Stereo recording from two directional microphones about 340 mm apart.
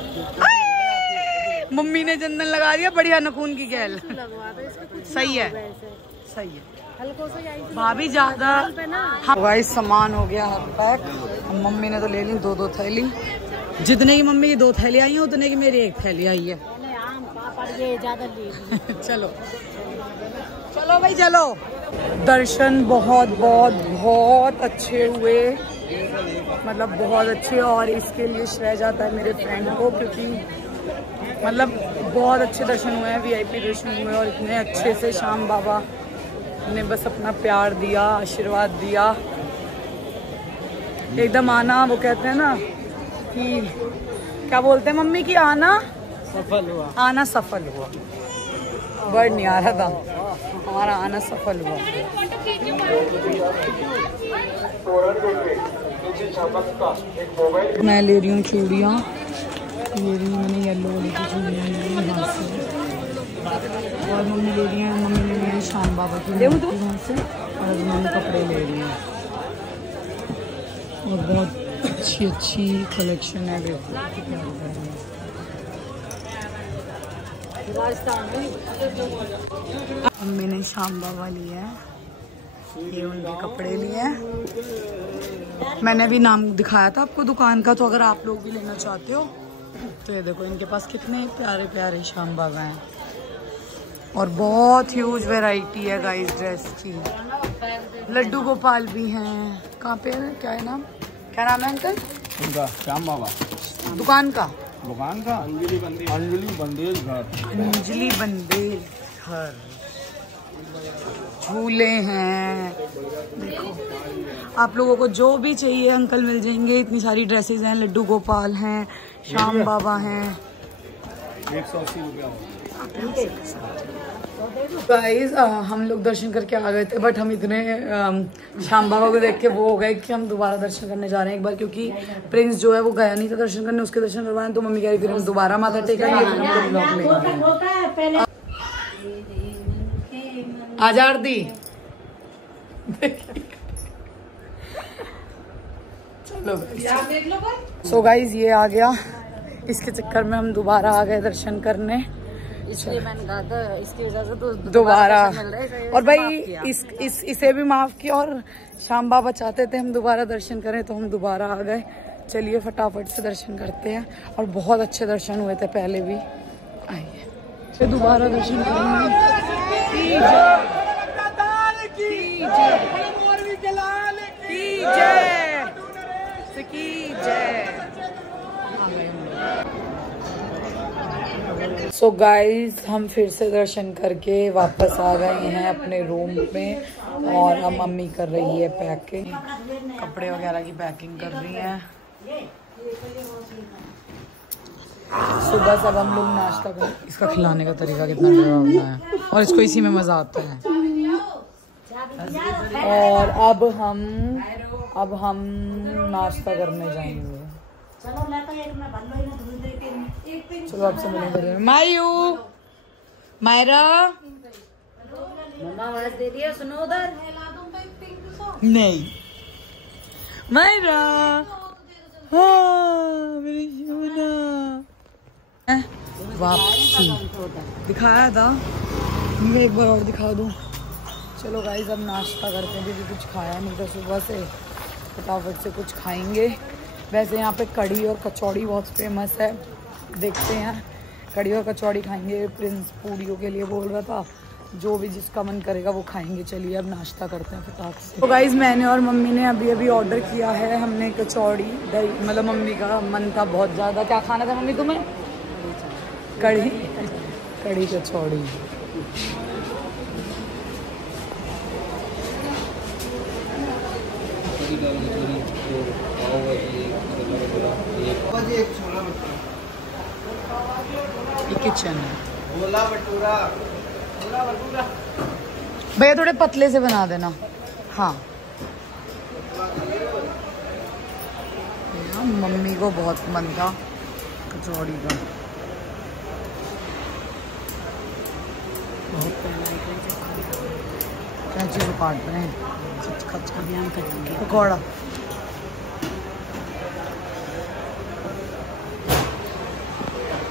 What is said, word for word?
Mummy ने चंदन लगा दिया, बढ़िया नखून की गैल। सही है, सही है। भाभी ज्यादा भाई सामान हो गया पैक। मम्मी ने तो ले ली दो दो थैली। जितने की मम्मी की दो थैली आई है उतने की मेरी एक थैली आई है। चलो चलो भाई चलो। दर्शन बहुत बहुत बहुत अच्छे हुए, मतलब बहुत अच्छे। और इसके लिए श्रेय जाता है मेरे फ्रेंड को, क्योंकि मतलब बहुत अच्छे दर्शन हुए हैं, वीआईपी दर्शन हुए। और इतने अच्छे से श्याम बाबा ने बस अपना प्यार दिया, आशीर्वाद दिया। एकदम आना, वो कहते हैं ना कि क्या बोलते हैं मम्मी की, आना सफल हुआ, आना सफल हुआ। वर्ड नहीं आ रहा था, हमारा आना सफल हुआ। मैं ले रही हूँ चूड़ियाँ, ये रही मैंने येलो वाली की चूड़ियाँ ली यहाँ से। और मम्मी ले रही है, मम्मी ले रही है श्याम बाबा की यहाँ से। और मम्मी कपड़े ले रही हैं और बहुत अच्छी अच्छी कलेक्शन है। मम्मी ने श्याम बाबा लिए हैं, ये उनके कपड़े लिए हैं। मैंने भी नाम दिखाया था आपको दुकान का, तो अगर आप लोग भी लेना चाहते हो तो ये देखो, इनके पास कितने प्यारे प्यारे श्याम बाबा हैं। और बहुत ह्यूज वैरायटी है गाइस ड्रेस की। लड्डू गोपाल भी हैं। कहाँ पे है, क्या है नाम, क्या नाम है अंकल उनका? श्याम बाबा दुकान का, दुकान का अंजलि बंदेल, अंजलि बंदेल घर, अंजलि बंदेल घर। झूले हैं, देखो आप लोगों को जो भी चाहिए अंकल मिल जाएंगे। इतनी सारी ड्रेसेस हैं, लड्डू गोपाल हैं, श्याम बाबा हैं। एक सौ अस्सी रुपया गाइस। हम लोग दर्शन करके आ गए थे, बट हम इतने श्याम बाबा को देख के वो हो गए कि हम दोबारा दर्शन करने जा रहे हैं एक बार, क्योंकि प्रिंस जो है वो गया नहीं था दर्शन करने, उसके दर्शन करवाएं। तो मम्मी कह रही फिर हम दोबारा माथा टेकेंगे, फिर हम ब्लॉग लेंगे। आजा आरती, चलो सो गाइस ये आ गया। इसके चक्कर में हम दोबारा आ गए दर्शन करने, इसलिए मैंने कहा था इसकी वजह से तो दोबारा। और भाई इस, इस इसे भी माफ किया, और श्याम बाबा चाहते थे हम दोबारा दर्शन करें तो हम दोबारा आ गए। चलिए फटाफट से दर्शन करते हैं। और बहुत अच्छे दर्शन हुए थे पहले भी। आइए। दोबारा दर्शन सो so गाइज हम फिर से दर्शन करके वापस आ गए हैं अपने रूम में और अब मम्मी कर रही है पैकिंग, कपड़े वगैरह की पैकिंग कर रही है। सुबह सब हम लोग नाश्ता कर, इसका खिलाने का तरीका कितना डरावना है और इसको इसी में मजा आता है। और अब हम अब हम नाश्ता करने जाएंगे। चलो आपसे मिलेंगे। मायू मायरा मम्मा आवाज दे रही है, सुनो उधर। नहीं मायरा, हाँ मेरी सोना। वापसी दिखाया था, मैं एक बार और दिखा दूं। चलो गाइस अब नाश्ता करते हैं क्योंकि कुछ खाया नहीं था सुबह से, फटाफट से कुछ खाएंगे। वैसे यहाँ पे कढ़ी और कचौड़ी बहुत फेमस है, देखते हैं। कढ़ी और कचौड़ी खाएंगे। प्रिंस पूड़ियों के लिए बोल रहा था, जो भी जिसका मन करेगा वो खाएंगे। चलिए अब नाश्ता करते हैं फटाक से। तो गाइज मैंने और मम्मी ने अभी अभी ऑर्डर किया है। हमने कचौड़ी दही, मतलब मम्मी का मन था बहुत ज़्यादा। क्या खाना था मम्मी तुम्हें? कढ़ी कढ़ी कचौड़ी। किचन है भैया, थोड़े पतले से बना देना। हाँ मम्मी को बहुत मन था कचौड़ी का। क्या चीज काट रहे हैं? पकौड़ा।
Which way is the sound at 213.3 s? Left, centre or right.
Centre.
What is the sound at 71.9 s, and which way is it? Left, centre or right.
Speech, centre.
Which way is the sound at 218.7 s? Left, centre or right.
Centre.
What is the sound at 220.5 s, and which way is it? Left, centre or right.
Speech, centre.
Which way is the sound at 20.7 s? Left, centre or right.
Left.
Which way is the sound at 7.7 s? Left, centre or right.
Centre.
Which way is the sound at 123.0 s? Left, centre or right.
Centre.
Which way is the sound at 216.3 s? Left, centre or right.
Centre.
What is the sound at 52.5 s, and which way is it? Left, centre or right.
Speech, left.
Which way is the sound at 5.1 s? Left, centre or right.
Centre.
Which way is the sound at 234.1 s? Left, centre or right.
Centre.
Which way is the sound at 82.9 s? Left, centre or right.
Centre.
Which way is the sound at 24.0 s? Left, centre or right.
Centre.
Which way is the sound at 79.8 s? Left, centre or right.
Centre.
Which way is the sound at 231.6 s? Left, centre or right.
Centre.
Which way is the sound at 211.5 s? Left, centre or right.
Left.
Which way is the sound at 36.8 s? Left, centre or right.
Centre.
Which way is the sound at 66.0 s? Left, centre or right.
Centre.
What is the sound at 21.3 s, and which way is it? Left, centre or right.
A woman's voice, centre.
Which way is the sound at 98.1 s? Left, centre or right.
Centre.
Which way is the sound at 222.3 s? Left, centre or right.
Left.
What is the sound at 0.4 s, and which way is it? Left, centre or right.
Speech, centre.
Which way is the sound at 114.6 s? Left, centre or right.
Centre.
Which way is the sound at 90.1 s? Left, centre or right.
Centre.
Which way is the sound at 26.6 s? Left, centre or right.
Centre.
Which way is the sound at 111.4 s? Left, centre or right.
Centre.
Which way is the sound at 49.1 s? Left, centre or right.
Centre.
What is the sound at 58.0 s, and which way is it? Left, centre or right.
Speech, centre.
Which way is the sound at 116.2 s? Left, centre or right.
Centre.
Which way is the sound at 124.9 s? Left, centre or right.
Centre.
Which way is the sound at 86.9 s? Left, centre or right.
Left.